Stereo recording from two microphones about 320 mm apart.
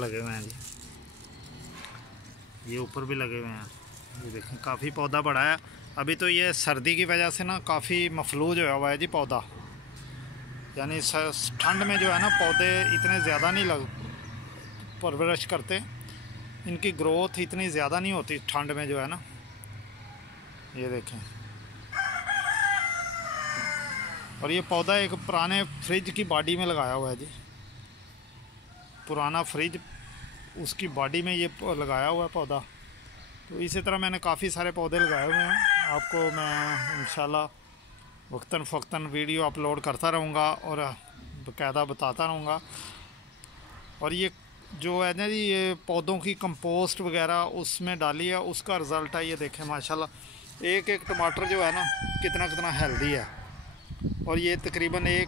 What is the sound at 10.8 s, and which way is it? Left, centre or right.
Speech, centre.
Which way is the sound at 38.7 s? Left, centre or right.
Centre.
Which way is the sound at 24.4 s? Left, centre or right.
Centre.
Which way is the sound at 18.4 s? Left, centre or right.
Centre.